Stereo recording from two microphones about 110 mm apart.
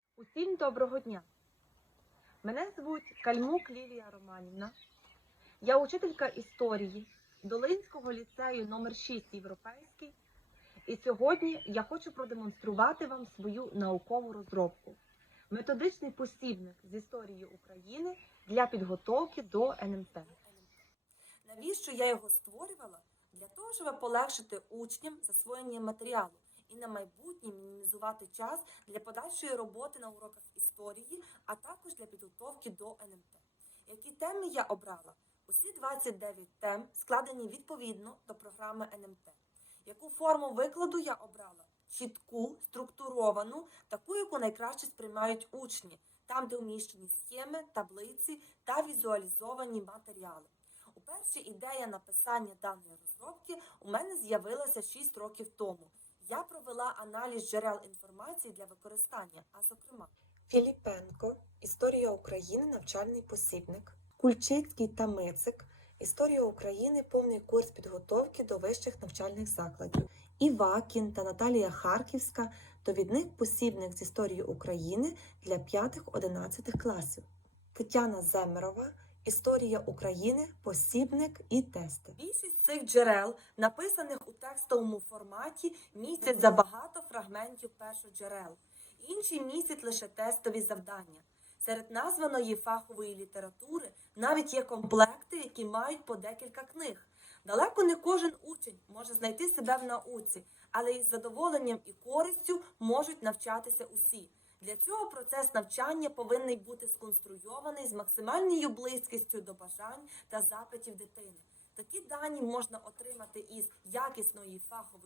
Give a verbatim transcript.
Усім доброго дня! Мене звуть Кальмук Лілія Романівна. Я учителька історії Долинського ліцею номер шість Європейський. І сьогодні я хочу продемонструвати вам свою наукову розробку. Методичний посібник з історії України для підготовки до ен ем те. Навіщо я його створювала? Для того, щоб полегшити учням засвоєння матеріалу і на майбутнє мінімізувати час для подальшої роботи на уроках історії, а також для підготовки до ен ем те. Які теми я обрала? Усі двадцять дев'ять тем складені відповідно до програми ен ем те. Яку форму викладу я обрала? Чітку, структуровану, таку, яку найкраще сприймають учні, там, де вміщені схеми, таблиці та візуалізовані матеріали. У першій ідея написання даної розробки у мене з'явилася шість років тому. Я провела аналіз джерел інформації для використання, а зокрема Філіпенко «Історія України. Навчальний посібник», Кульчицький та Мицик «Історія України. Повний курс підготовки до вищих навчальних закладів», Івакін та Наталія Харківська «Довідник-посібник з історії України для п'ятих-одинадцятих класів», Тетяна Земерова «Історія України. Посібник і тести». Більшість цих джерел, написаних у текстовому форматі, містять забагато фрагментів першоджерел. Інші містять лише тестові завдання. Серед названої фахової літератури навіть є комплекти, які мають по декілька книг. Далеко не кожен учень може знайти себе в науці, але із задоволенням і користю можуть навчатися усі. Для цього процес навчання повинен бути сконструйований з максимальною близькістю до бажань та запитів дитини. Такі дані можна отримати із якісної фахової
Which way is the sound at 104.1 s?
5° right (ahead or behind).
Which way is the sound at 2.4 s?
15° left (ahead or behind).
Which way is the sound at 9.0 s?
15° left (ahead or behind).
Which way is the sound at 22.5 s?
10° right (ahead or behind).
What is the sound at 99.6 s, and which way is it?
Speech, 25° right (ahead or behind).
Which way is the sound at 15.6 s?
15° left (ahead or behind).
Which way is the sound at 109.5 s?
5° right (ahead or behind).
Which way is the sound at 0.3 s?
15° left (ahead or behind).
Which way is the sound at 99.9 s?
5° right (ahead or behind).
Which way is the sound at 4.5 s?
10° left (ahead or behind).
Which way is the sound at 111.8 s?
5° right (ahead or behind).